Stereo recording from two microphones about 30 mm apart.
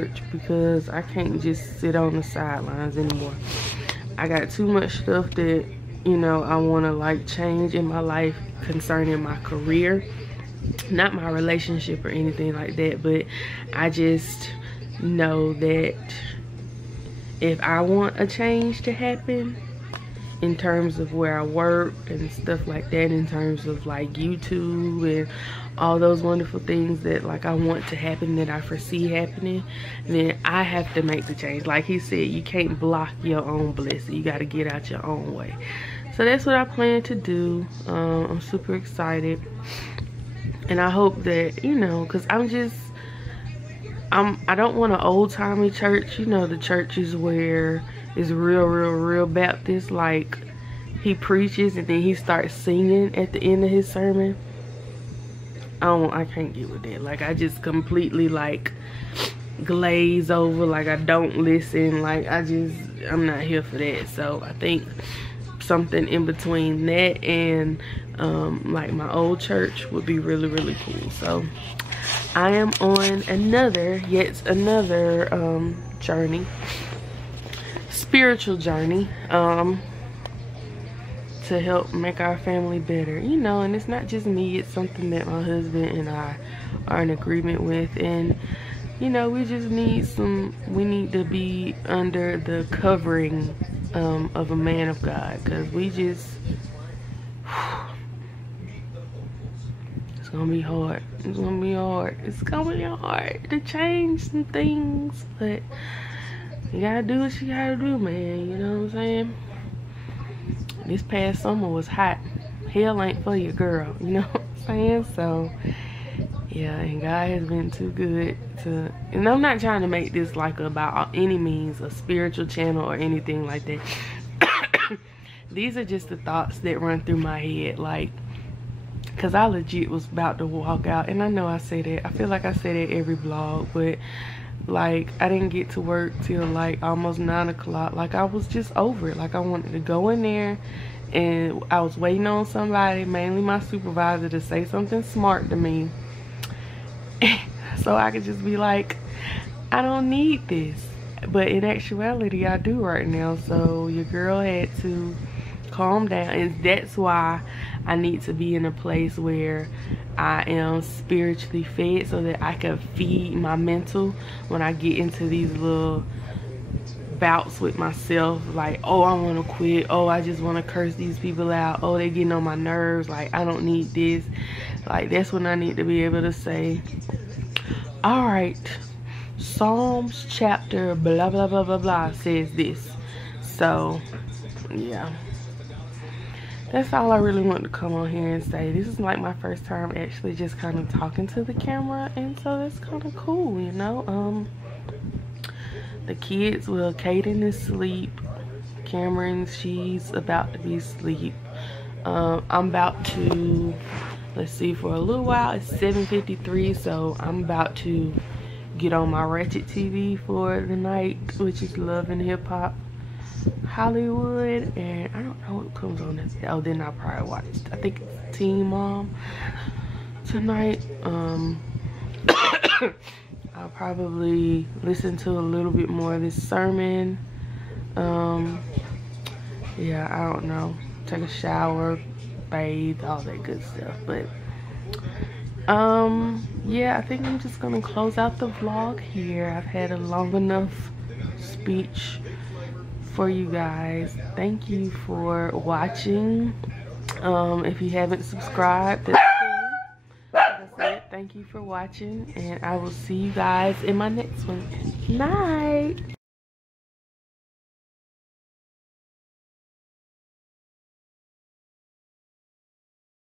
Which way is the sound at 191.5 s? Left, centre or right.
Centre.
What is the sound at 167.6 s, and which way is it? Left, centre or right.
Speech, centre.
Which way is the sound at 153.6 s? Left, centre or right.
Left.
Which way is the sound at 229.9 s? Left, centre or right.
Centre.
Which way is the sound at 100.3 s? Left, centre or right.
Centre.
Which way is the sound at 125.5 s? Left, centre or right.
Centre.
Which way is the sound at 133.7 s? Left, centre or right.
Left.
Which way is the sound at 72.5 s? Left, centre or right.
Left.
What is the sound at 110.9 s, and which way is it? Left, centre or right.
Speech, centre.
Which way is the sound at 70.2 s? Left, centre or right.
Centre.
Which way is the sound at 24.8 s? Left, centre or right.
Left.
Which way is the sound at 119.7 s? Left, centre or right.
Centre.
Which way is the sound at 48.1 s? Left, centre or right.
Centre.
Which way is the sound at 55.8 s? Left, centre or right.
Centre.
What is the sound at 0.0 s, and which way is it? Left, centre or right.
Speech, centre.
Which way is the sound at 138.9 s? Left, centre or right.
Left.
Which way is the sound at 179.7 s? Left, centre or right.
Centre.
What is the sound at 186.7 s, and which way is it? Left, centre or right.
Speech, centre.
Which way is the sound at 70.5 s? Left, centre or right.
Left.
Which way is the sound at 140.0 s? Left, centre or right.
Centre.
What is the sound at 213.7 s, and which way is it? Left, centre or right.
Speech, centre.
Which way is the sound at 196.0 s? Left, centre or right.
Centre.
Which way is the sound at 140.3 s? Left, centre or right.
Centre.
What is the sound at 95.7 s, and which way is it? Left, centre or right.
Speech, centre.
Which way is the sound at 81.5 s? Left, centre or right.
Centre.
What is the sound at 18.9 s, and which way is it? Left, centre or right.
Speech, left.